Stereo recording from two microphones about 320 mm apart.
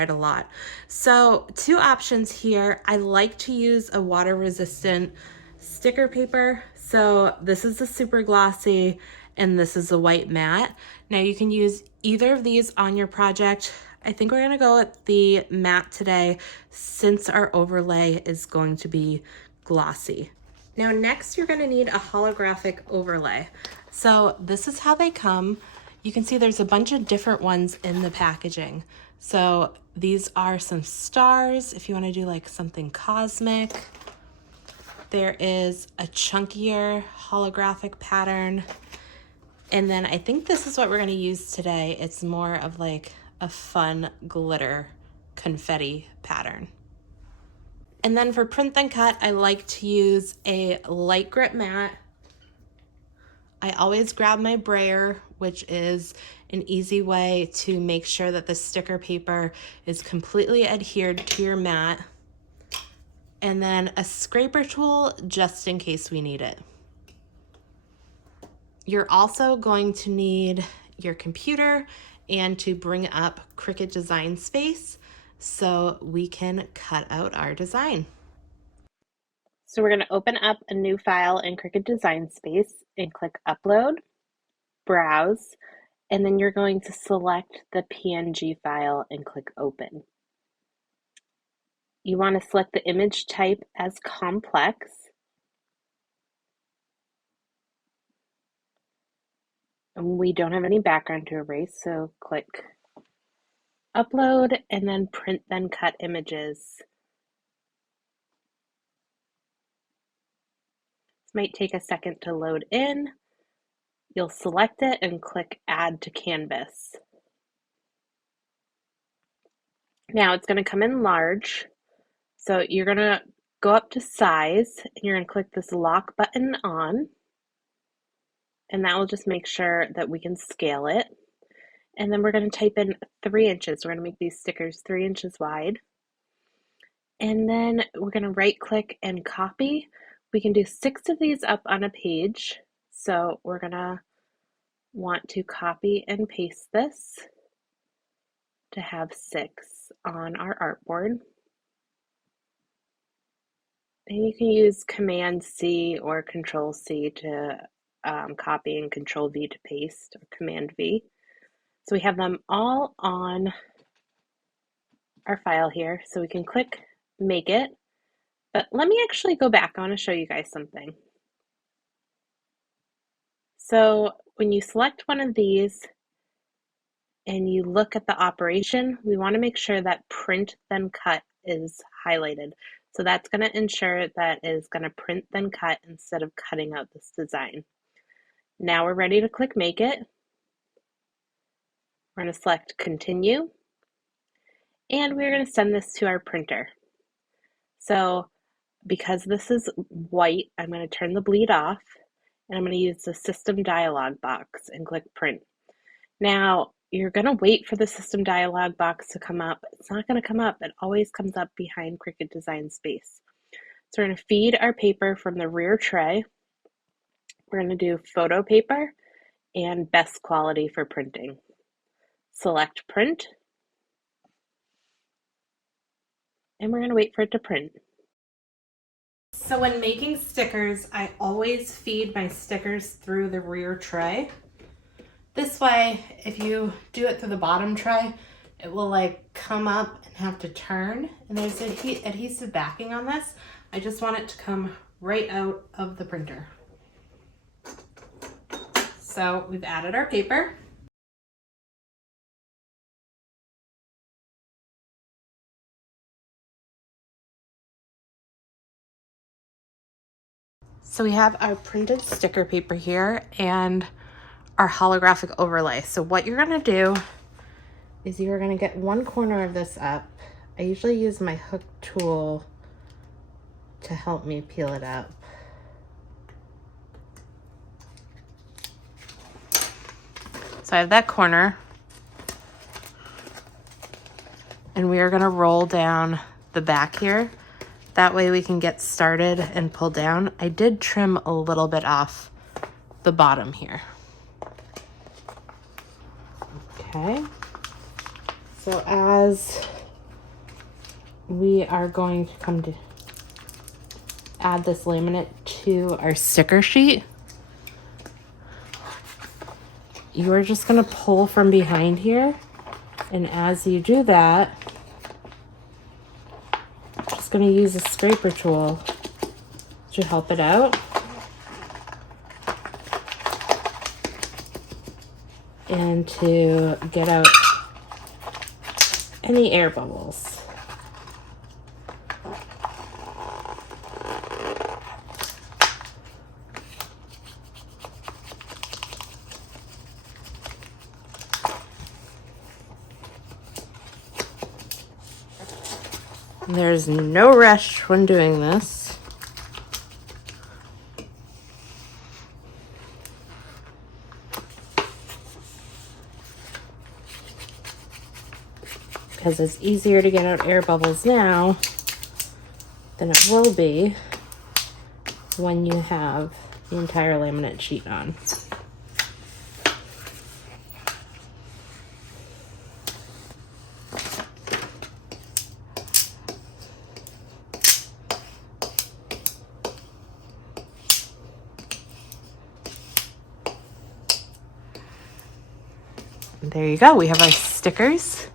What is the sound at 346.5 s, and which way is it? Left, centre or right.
Speech, centre.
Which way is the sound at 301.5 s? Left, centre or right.
Centre.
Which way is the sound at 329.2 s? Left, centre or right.
Centre.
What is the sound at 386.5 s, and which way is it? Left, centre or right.
Speech, centre.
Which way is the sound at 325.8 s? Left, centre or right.
Centre.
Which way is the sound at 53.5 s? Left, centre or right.
Right.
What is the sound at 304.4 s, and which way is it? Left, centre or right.
Speech, centre.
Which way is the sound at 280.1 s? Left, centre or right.
Centre.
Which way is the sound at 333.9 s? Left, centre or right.
Centre.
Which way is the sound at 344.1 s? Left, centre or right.
Centre.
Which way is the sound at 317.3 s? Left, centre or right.
Centre.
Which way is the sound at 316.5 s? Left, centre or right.
Centre.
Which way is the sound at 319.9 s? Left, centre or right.
Centre.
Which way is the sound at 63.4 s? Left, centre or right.
Right.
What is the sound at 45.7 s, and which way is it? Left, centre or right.
A woman's voice, right.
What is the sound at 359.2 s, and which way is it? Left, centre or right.
Speech, centre.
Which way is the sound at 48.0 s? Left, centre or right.
Right.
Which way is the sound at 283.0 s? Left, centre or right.
Centre.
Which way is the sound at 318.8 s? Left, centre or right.
Centre.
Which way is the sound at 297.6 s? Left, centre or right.
Centre.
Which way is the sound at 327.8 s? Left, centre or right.
Centre.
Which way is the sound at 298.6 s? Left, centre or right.
Left.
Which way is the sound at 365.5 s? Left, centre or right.
Centre.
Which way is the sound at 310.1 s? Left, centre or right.
Centre.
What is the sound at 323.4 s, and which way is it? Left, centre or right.
Typing, centre.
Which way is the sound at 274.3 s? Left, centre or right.
Centre.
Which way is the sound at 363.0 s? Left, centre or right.
Centre.